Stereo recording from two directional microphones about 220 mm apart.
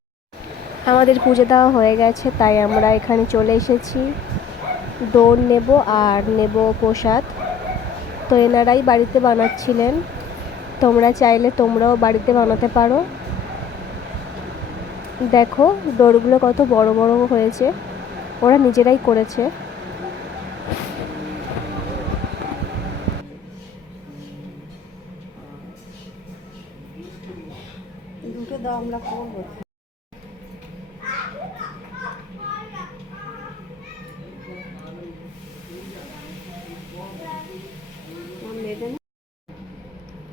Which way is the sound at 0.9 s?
20° left (ahead or behind).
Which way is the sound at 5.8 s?
20° left (ahead or behind).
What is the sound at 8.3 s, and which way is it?
Speech, 15° left (ahead or behind).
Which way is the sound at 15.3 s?
15° left (ahead or behind).